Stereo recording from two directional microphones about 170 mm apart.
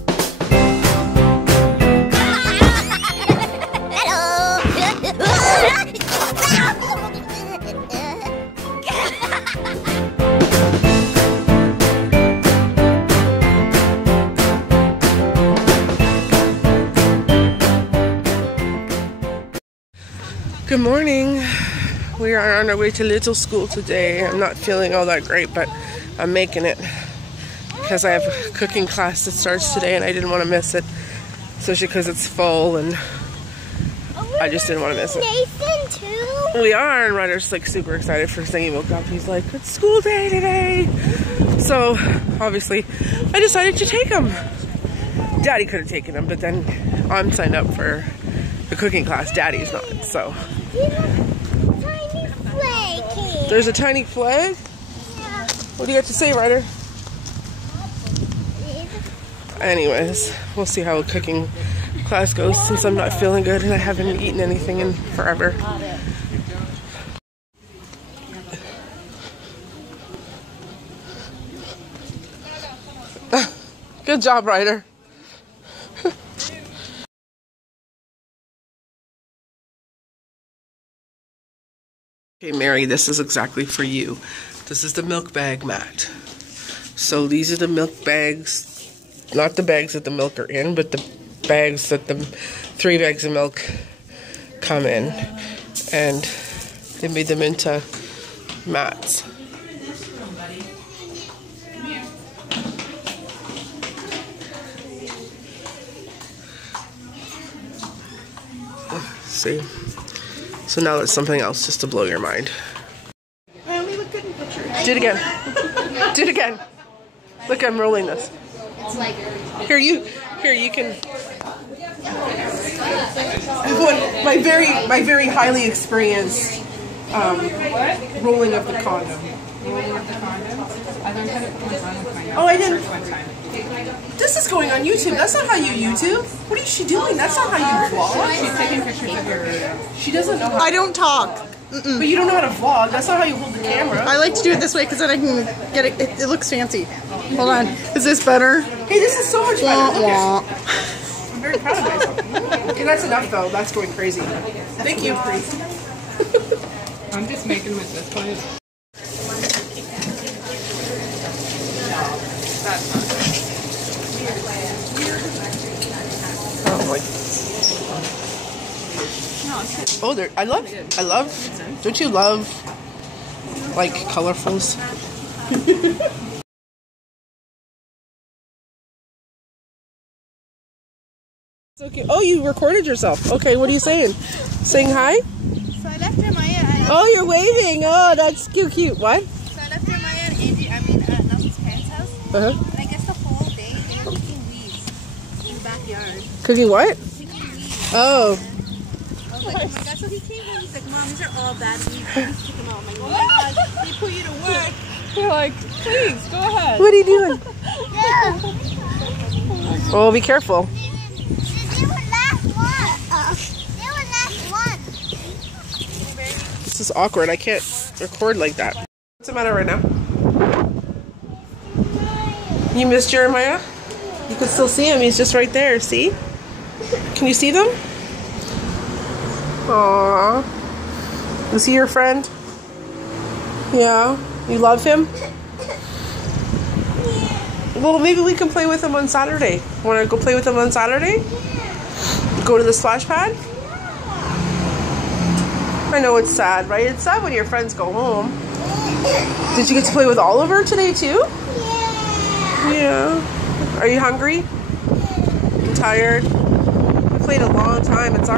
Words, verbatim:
Good morning. We are on our way to Little School today. I'm not feeling all that great, but I'm making it because I have a cooking class that starts today and I didn't want to miss it, especially because it's full and I just didn't want to miss it. Nathan too? We are, and Ryder's like super excited. First thing he woke up, he's like, it's school day today. So obviously I decided to take him. Daddy could have taken him, but then I'm signed up for the cooking class. Daddy's not, so. Tiny flag here. There's a tiny flag? Yeah. What do you got to say, Ryder? Anyways, we'll see how a cooking class goes since I'm not feeling good and I haven't eaten anything in forever. Good job, Ryder. Okay, Mary, this is exactly for you. This is the milk bag mat. So these are the milk bags, not the bags that the milk are in, but the bags that the three bags of milk come in. And they made them into mats. See? So now it's something else just to blow your mind. I only look good in pictures. Do it again. Do it again. Look, I'm rolling this. It's like here you here you can my very my very highly experienced um, rolling of the condom. Rolling of the condom. I learned how to put one on with my Oh, I didn't. One time. This is going on YouTube. That's not how you YouTube. What is she doing? That's not how you vlog. She's taking pictures of your... She doesn't know how to... I don't talk. Mm-mm. But you don't know how to vlog. That's not how you hold the camera. I like to do it this way because then I can get it. It, it looks fancy. Hold on. Is this better? Hey, this is so much better. Look at it. I'm very proud of myself. Okay, that's enough though. That's going crazy. Thank you. I'm just making with this one. That's not good. Oh my. Oh, there. I love. I love. Don't you love like colorfuls? Okay. Oh, you recorded yourself. Okay. What are you saying? Saying hi? So I left her Maya. And oh, you're waving. Oh, that's cute. Cute. What? So I left her Maya and Angie. I mean, at Nelson's parents' house. Uh huh. And I guess the whole day they were cooking weeds in the backyard. Cooking what? Cooking weeds. Oh. I was like, oh my god. So he came and he's like, Mom, these are all bad weeds. Please take them out. I'm like, oh my god, they put you to work. You're like, please go ahead. What are you doing? Yeah. Oh, be careful. This is awkward. I can't record like that. What's the matter right now? You missed Jeremiah? You can still see him. He's just right there. See? Can you see them? Aww. Is he your friend? Yeah. You love him? Well, maybe we can play with him on Saturday. Want to go play with him on Saturday? Go to the splash pad? I know it's sad, right? It's sad when your friends go home. Did you get to play with Oliver today too? Yeah. Yeah. Are you hungry? Tired? We played a long time. It's our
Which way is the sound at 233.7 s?
30° right (ahead or behind).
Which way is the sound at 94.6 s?
10° right (ahead or behind).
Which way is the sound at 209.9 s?
10° left (ahead or behind).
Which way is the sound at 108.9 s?
15° right (ahead or behind).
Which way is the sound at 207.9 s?
20° left (ahead or behind).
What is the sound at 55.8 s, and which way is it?
Speech, 25° left (ahead or behind).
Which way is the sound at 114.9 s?
5° right (ahead or behind).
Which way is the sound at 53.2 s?
10° right (ahead or behind).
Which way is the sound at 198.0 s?
25° right (ahead or behind).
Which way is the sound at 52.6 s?
25° right (ahead or behind).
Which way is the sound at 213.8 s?
Centre (ahead or behind).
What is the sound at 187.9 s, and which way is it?
Speech, 35° right (ahead or behind).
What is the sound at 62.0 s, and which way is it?
Speech, 10° right (ahead or behind).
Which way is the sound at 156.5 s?
50° right (ahead or behind).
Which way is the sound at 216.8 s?
5° left (ahead or behind).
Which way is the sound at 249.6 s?
10° right (ahead or behind).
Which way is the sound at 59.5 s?
15° right (ahead or behind).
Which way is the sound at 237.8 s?
5° right (ahead or behind).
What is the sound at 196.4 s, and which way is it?
Speech, 20° right (ahead or behind).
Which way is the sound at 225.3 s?
20° right (ahead or behind).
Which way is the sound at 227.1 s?
15° right (ahead or behind).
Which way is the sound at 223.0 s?
5° right (ahead or behind).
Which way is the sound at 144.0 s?
Centre (ahead or behind).